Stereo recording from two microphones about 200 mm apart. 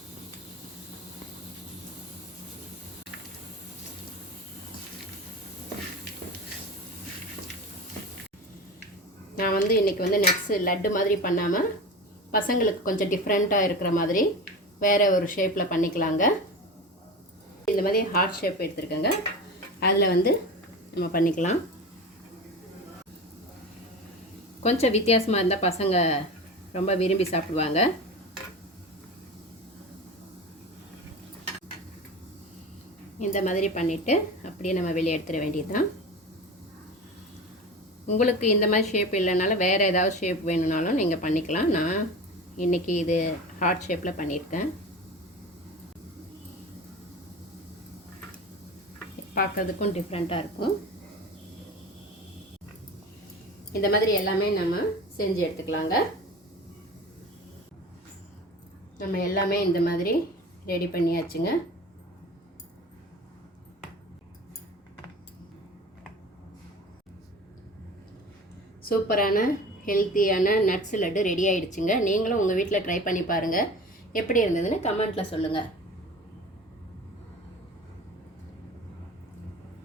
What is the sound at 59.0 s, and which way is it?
A woman's voice, 45° left (ahead or behind).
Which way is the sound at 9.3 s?
45° left (ahead or behind).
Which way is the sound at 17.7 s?
50° left (ahead or behind).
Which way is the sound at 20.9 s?
50° left (ahead or behind).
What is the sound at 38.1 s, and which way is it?
A woman's voice, 40° left (ahead or behind).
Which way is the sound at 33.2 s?
35° left (ahead or behind).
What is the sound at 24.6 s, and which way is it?
A woman's voice, 35° left (ahead or behind).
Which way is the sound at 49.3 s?
35° left (ahead or behind).